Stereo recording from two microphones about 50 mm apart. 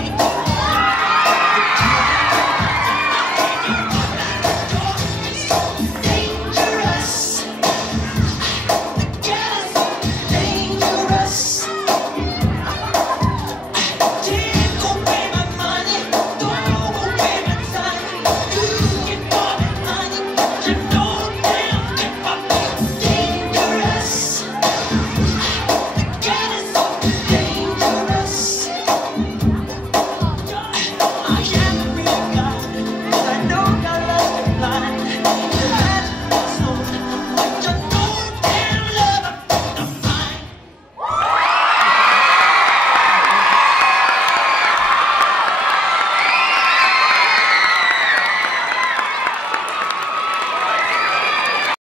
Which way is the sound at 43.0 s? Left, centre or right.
Centre.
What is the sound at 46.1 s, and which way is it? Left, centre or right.
Crowd, centre.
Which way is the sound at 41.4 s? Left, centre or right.
Centre.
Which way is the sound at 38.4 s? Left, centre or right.
Left.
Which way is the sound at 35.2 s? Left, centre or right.
Left.